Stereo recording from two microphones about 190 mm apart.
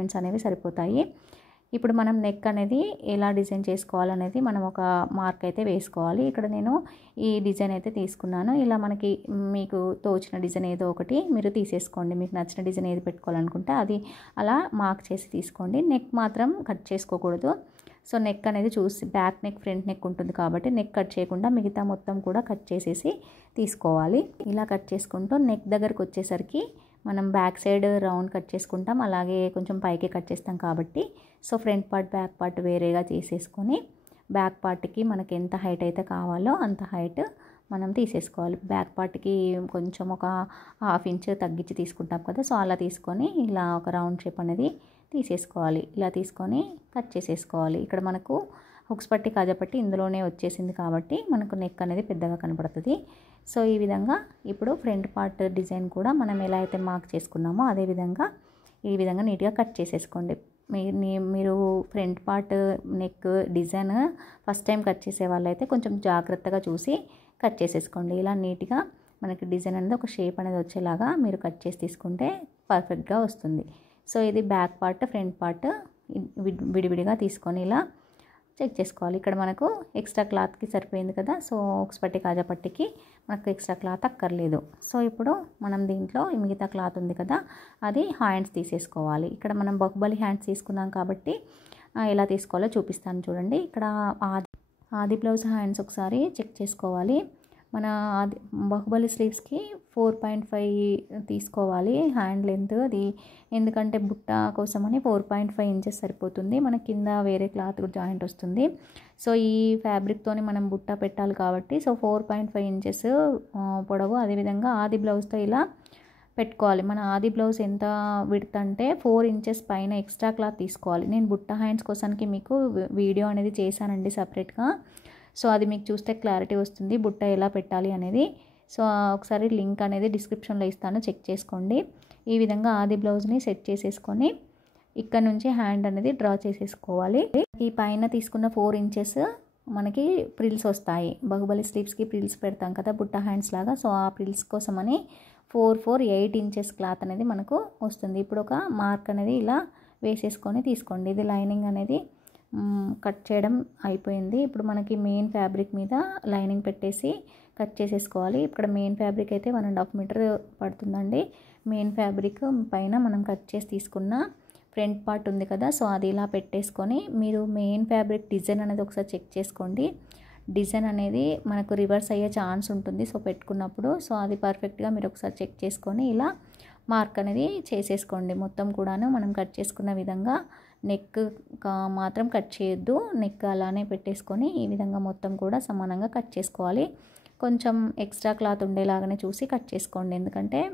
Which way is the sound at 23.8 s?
15° left (ahead or behind).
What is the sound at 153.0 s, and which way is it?
A woman's voice, 10° left (ahead or behind).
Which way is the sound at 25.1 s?
Centre (ahead or behind).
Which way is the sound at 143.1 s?
10° left (ahead or behind).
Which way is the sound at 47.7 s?
5° left (ahead or behind).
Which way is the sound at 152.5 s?
5° right (ahead or behind).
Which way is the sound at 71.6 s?
5° left (ahead or behind).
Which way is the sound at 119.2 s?
5° left (ahead or behind).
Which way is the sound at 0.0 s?
5° left (ahead or behind).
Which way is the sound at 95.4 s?
10° left (ahead or behind).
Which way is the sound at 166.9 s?
Centre (ahead or behind).